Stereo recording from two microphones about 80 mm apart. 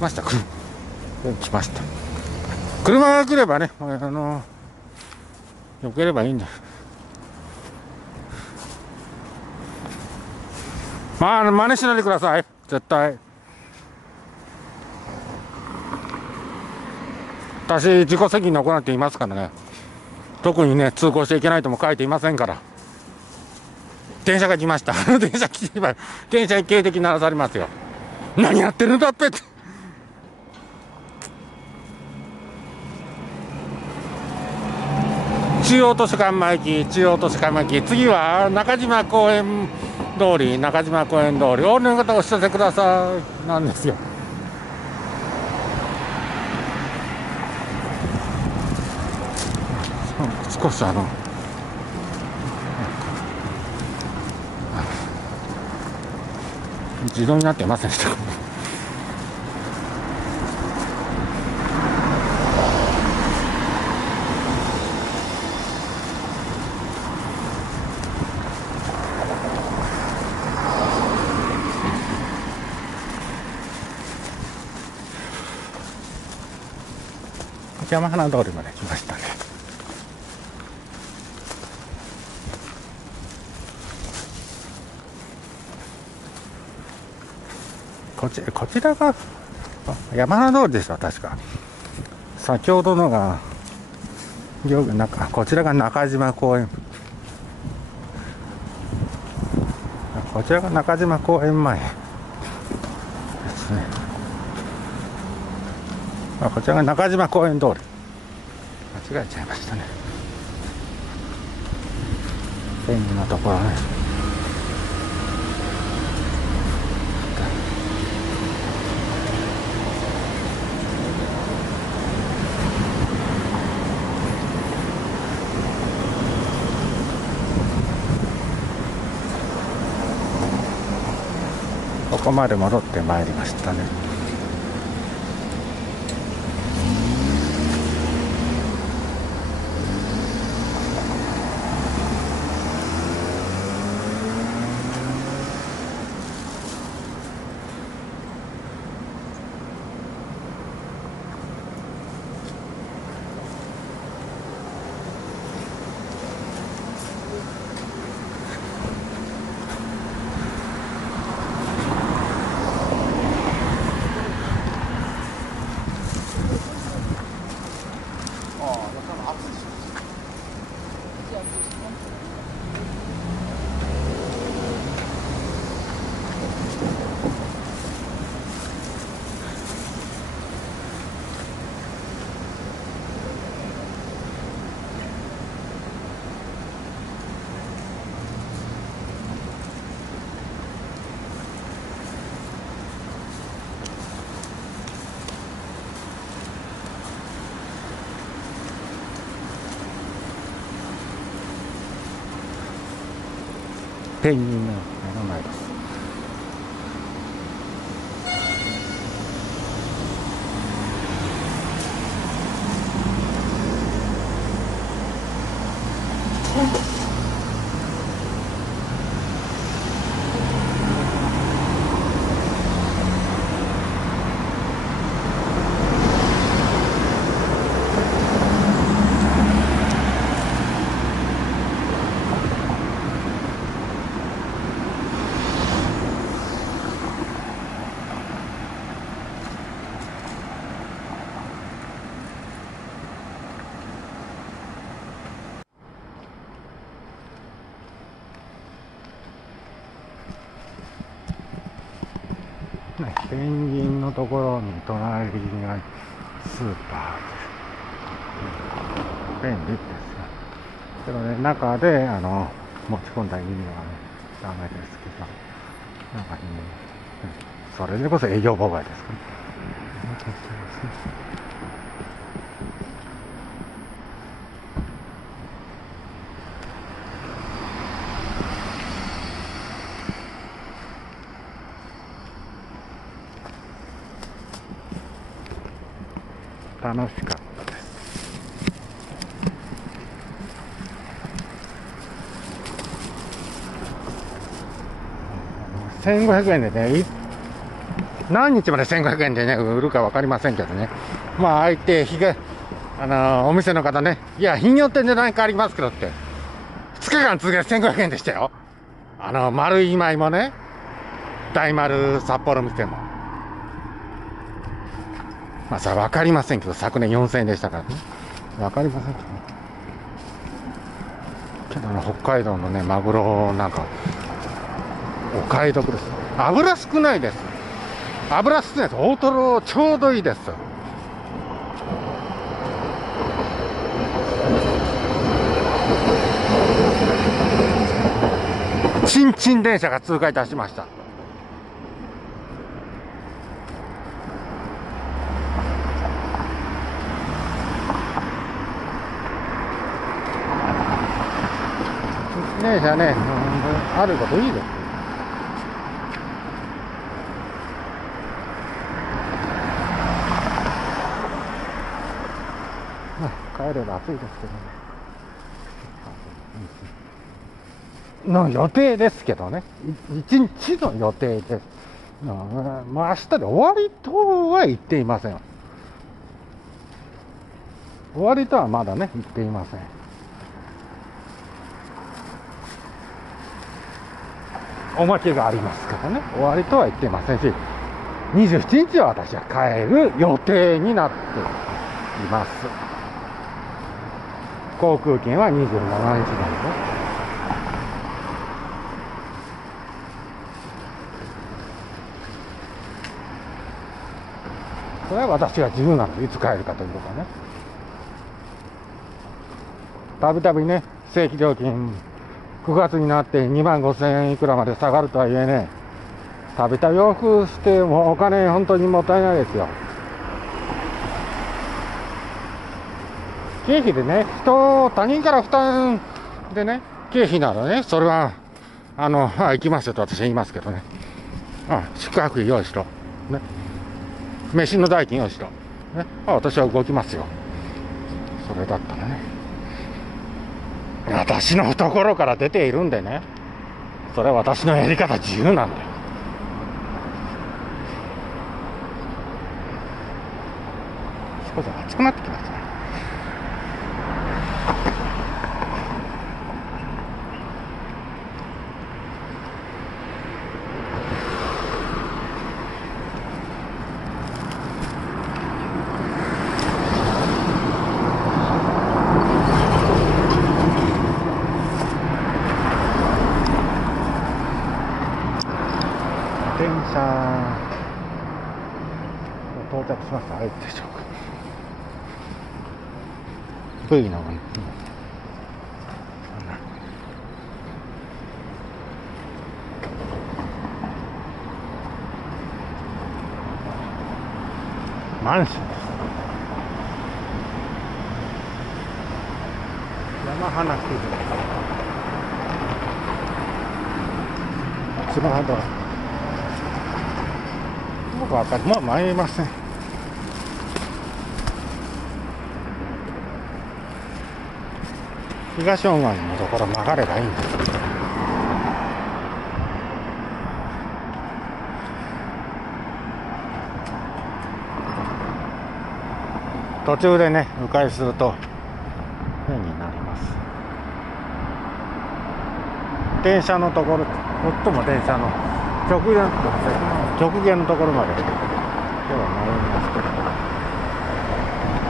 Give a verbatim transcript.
ました。来ました。車が来ればね、あの避ければいいんだ。まあ真似しないでください、絶対。私自己責任を行っていますからね。特にね、通行していけないとも書いていませんから。電車が来ました。電車来てば、電車に警笛鳴らされますよ。何やってるんだってって。中央図書館前駅、中央図書館前駅、次は中島公園通り、中島公園通り、お乗りの方お知らせください。なんですよ。少しあの、自動になっていませんでした。山花通りまで来ましたね。こちこちらが山花通りでした、確か。先ほどのがなんかこちらが中島公園、こちらが中島公園前ですね。あ、こちらが中島公園通り。間違えちゃいましたね。便利なところね。ここまで戻ってまいりましたね。ペンギンの目の前です。ペンギンのところに隣がスーパー便利ですね。けどね、中であの持ち込んだ意味はねダメですけど、なんか、ね、それでこそ営業妨害ですかね。 楽しかったです。せんごひゃくえんでね、何日までせんごひゃくえんでね、売るか分かりませんけどね。まあ、相手、日が、あのー、お店の方ね、いや、日によって値段変わりますけどって、ふつかかん続けてせんごひゃくえんでしたよ。あの、丸い米もね、大丸札幌見ても。まあ、それは分かりませんけど、昨年よんせんえんでしたからね。分かりませんけど。けどね、北海道のね、マグロなんか、お買い得です。油少ないです。油少ないです。大トロちょうどいいです。チンチン電車が通過いたしました。電車ね、あることいいです。帰れば暑いですけどね。の予定ですけどね。一日の予定です。もう明日で終わりとは言っていません。終わりとはまだね、言っていません。おまけがありますからね。終わりとは言っていませんし、にじゅうしちにちは私は帰る予定になっています。航空券はにじゅうしちにちなんで。それは私が自由なので、いつ帰るかということね。たびたびね、正規料金、くがつになってにまんごせんえんいくらまで下がるとはいえね、たびたび往復してもお金本当にもったいないですよ。経費でね、人、他人から負担でね、経費ならね、それは、あの、ああ行きますよと私は言いますけどね。ああ宿泊費用意しろ。ね。飯の代金用意しろ。ね。ああ私は動きますよ。それだったらね。私の懐から出ているんでね、それは私のやり方自由なんだよ。少し暑くなってきましたね。電車到着しました。あれでしょうか。V のマンションです。山花空港。島原僕は分かる。もう迷いません。東恩和のところ曲がればいいんです。途中でね、迂回すると変になります。電車のところ、最も電車の直前直前のところまででは迷いますけど。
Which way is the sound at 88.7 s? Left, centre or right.
Left.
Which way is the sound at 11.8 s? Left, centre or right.
Left.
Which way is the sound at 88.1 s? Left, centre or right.
Centre.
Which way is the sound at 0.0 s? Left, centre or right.
Centre.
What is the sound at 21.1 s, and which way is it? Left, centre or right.
Speech, centre.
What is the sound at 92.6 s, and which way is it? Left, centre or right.
Speech, left.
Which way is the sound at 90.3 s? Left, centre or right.
Centre.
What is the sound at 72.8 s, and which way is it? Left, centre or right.
Vehicle, centre.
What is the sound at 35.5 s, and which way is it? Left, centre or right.
Speech, centre.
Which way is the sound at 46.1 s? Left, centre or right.
Centre.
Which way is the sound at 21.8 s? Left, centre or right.
Left.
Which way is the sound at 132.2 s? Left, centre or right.
Centre.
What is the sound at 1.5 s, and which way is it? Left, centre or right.
Speech, centre.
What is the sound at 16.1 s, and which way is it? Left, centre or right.
Vehicle, centre.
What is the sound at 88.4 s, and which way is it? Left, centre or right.
Speech, centre.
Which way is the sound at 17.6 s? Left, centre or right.
Left.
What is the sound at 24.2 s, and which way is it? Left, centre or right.
Speech, centre.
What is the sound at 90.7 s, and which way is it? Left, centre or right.
Speech, left.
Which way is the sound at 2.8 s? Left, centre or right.
Centre.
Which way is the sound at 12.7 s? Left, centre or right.
Centre.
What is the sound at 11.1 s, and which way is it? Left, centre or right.
Speech, centre.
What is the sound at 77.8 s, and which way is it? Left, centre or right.
Speech, centre.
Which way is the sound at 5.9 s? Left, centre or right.
Centre.